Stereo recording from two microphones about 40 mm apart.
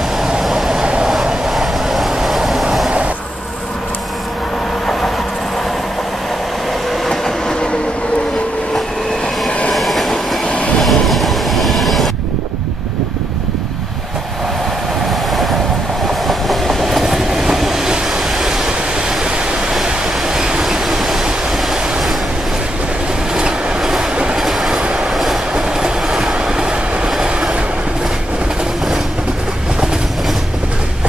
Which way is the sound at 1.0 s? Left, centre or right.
Centre.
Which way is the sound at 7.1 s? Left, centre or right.
Centre.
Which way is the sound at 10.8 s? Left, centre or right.
Centre.